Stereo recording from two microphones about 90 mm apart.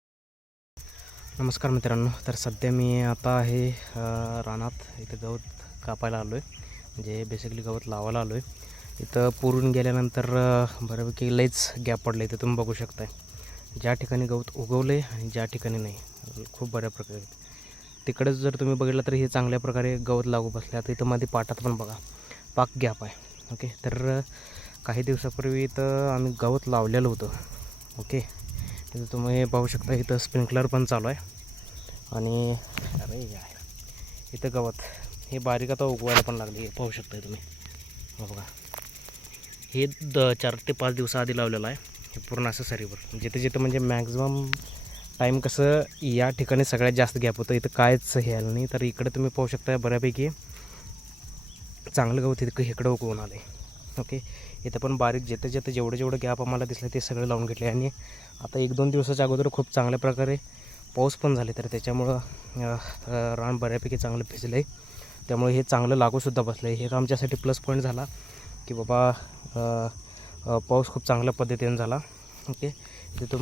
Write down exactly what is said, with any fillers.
नमस्कार मित्रांनो, तर सध्या मी आता आहे रानात. इथं गवत कापायला आलो आहे, म्हणजे बेसिकली गवत लावायला आलो आहे. इथं पुरून गेल्यानंतर बऱ्यापैकी लईच गॅप पडलं. इथं तुम्ही बघू शकताय, ज्या ठिकाणी गवत उगवलं आहे आणि ज्या ठिकाणी नाही, खूप बऱ्या प्रकारे. तिकडंच जर तुम्ही बघितलं तर हे चांगल्या प्रकारे गवत लागू बसले. आता इथं मध्ये पाटात पण बघा पाक गॅप आहे. ओके, तर काही दिवसापूर्वी इथं आम्ही गवत लावलेलं होतं. ओके, इथं तुम्ही पाहू शकता, इथं स्प्रिंकलर पण चालू आहे. आणि अरे यार, इथं गवत हे बारीक आता उगवायला पण लागले, पाहू शकता तुम्ही. बघा, हे द चार ते पाच दिवसाआधी लावलेलं आहे. हे पूर्ण असं सरीवर जिथे जिथं म्हणजे मॅक्झिमम टाईम कसं या ठिकाणी सगळ्यात जास्त गॅप होतं. इथं कायच हे आलं नाही. तर इकडे तुम्ही पाहू शकता बऱ्यापैकी चांगलं गवत इथं इकडं उगवून आलं आहे. ओके, इथं पण बारीक जिथं जिथं जेवढं जेवढं गॅप आम्हाला दिसलं ते सगळं लावून घेतले. आणि आता एक दोन दिवसाच्या अगोदर खूप चांगल्या प्रकारे पाऊस पण झाले, तर त्याच्यामुळं रान बऱ्यापैकी चांगलं भिजलं आहे. त्यामुळे हे चांगलं लागूसुद्धा बसलं आहे. हे तर आमच्यासाठी प्लस पॉईंट झाला की बाबा पाऊस खूप चांगल्या पद्धतीने झाला. ओके, तिथून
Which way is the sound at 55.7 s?
5° left (ahead or behind).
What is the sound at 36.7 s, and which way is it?
Speech, 75° left (ahead or behind).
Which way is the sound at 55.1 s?
25° left (ahead or behind).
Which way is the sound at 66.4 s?
10° left (ahead or behind).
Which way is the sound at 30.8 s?
Centre (ahead or behind).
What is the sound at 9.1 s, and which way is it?
Cricket, 15° right (ahead or behind).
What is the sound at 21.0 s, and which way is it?
Speech, 5° right (ahead or behind).